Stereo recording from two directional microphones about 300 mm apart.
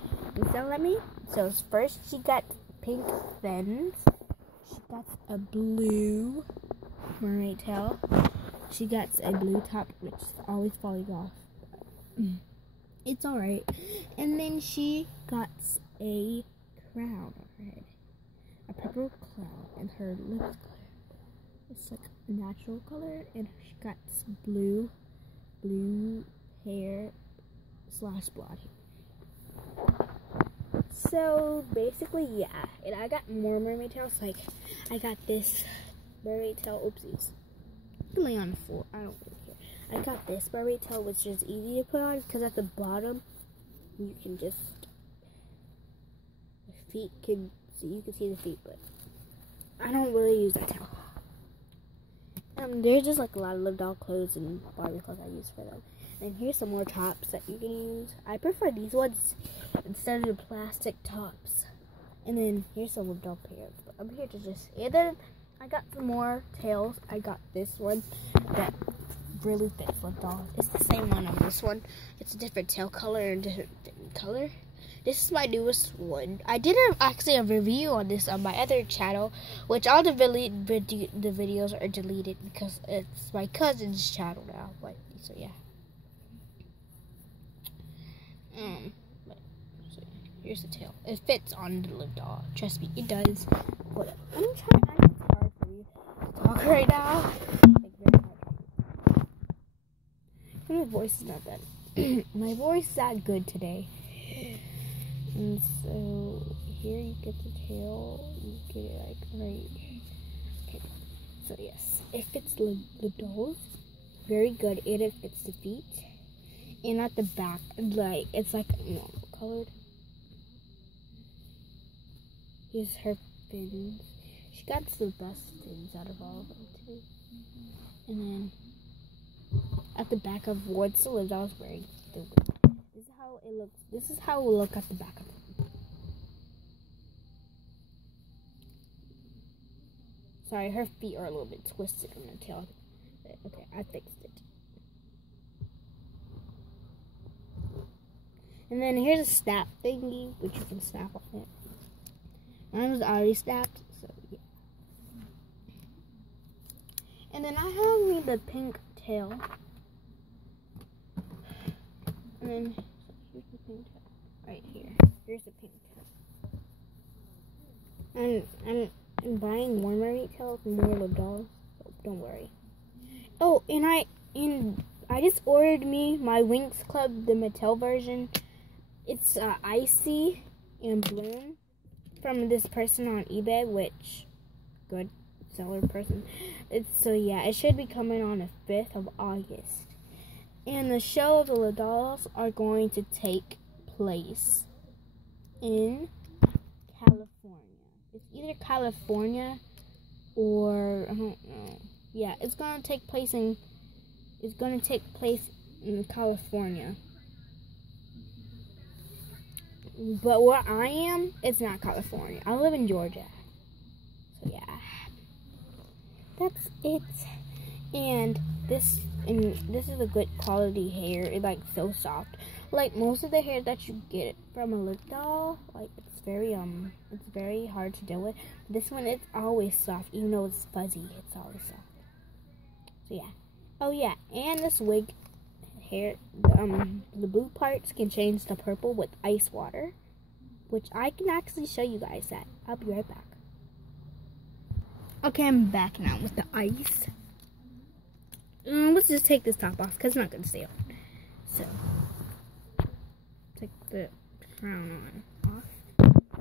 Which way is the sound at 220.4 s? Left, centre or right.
Left.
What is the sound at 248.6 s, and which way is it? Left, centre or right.
Speech, left.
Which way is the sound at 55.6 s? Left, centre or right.
Left.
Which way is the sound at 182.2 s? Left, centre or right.
Left.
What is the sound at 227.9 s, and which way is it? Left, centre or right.
A woman's voice, left.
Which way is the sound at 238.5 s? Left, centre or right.
Left.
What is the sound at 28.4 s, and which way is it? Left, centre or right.
Speech, centre.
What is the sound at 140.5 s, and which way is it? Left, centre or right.
Speech, left.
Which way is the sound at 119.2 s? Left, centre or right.
Left.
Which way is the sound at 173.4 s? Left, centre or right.
Left.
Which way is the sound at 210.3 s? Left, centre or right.
Left.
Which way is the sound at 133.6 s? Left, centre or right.
Left.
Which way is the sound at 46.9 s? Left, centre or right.
Centre.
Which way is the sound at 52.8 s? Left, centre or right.
Centre.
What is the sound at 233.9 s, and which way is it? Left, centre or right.
A woman's voice, left.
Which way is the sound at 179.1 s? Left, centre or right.
Left.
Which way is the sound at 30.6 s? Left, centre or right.
Right.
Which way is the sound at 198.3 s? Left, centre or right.
Left.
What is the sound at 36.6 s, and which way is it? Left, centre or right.
Speech, left.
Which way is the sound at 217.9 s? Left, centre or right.
Left.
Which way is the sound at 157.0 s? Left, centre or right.
Left.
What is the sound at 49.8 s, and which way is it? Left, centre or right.
A woman's voice, left.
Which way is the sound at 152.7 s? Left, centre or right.
Left.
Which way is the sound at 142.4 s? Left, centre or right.
Left.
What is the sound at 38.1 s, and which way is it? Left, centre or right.
Speech, left.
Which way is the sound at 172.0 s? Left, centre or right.
Left.